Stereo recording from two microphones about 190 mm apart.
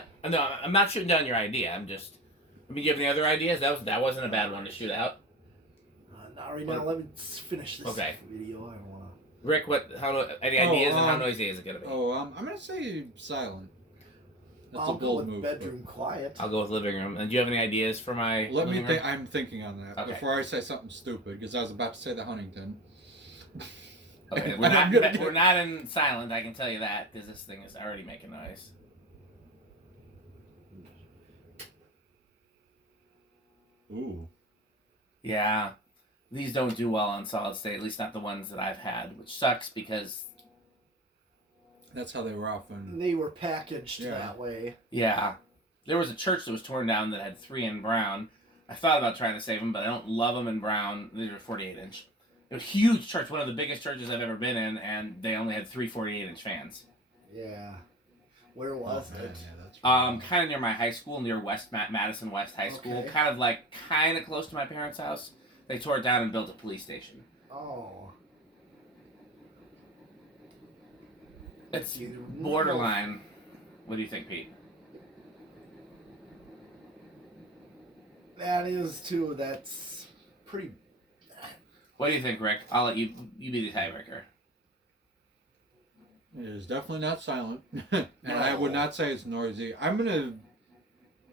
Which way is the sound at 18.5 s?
70° right (ahead or behind).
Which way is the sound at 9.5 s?
30° left (ahead or behind).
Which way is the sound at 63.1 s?
25° left (ahead or behind).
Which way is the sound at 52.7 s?
25° left (ahead or behind).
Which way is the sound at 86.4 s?
70° right (ahead or behind).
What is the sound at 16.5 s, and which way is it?
Speech, 35° left (ahead or behind).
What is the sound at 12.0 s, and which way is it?
A man's voice, 70° right (ahead or behind).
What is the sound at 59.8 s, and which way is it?
Speech, 25° left (ahead or behind).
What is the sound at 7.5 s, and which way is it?
Speech, 30° right (ahead or behind).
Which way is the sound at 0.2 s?
30° left (ahead or behind).